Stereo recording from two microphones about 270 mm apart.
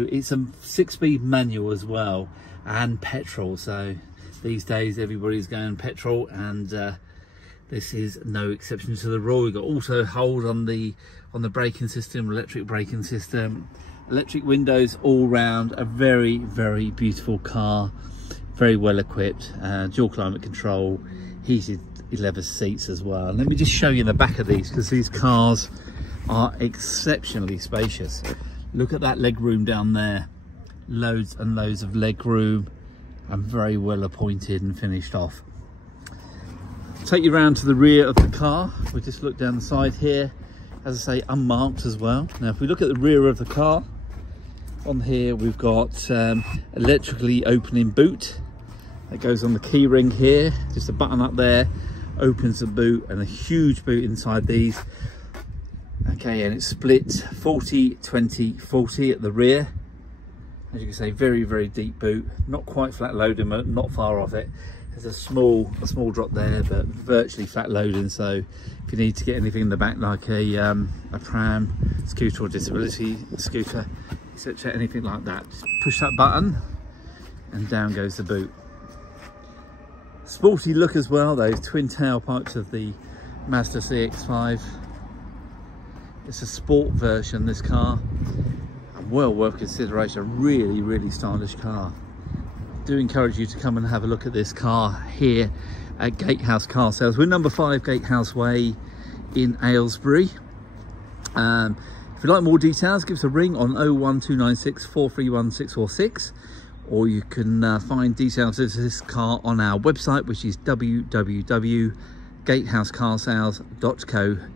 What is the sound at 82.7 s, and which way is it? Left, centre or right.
Speech, centre.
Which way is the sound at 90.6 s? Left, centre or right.
Centre.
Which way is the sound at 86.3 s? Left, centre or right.
Centre.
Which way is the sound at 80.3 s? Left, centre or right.
Centre.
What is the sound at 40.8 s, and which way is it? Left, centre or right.
Speech, centre.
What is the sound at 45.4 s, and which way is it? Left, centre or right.
Speech, right.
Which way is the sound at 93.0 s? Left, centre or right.
Centre.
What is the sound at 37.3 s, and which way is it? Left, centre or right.
Speech, centre.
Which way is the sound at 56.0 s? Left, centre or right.
Centre.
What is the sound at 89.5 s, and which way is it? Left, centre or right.
Speech, centre.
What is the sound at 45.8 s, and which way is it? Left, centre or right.
Speech, centre.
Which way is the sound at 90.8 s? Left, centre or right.
Centre.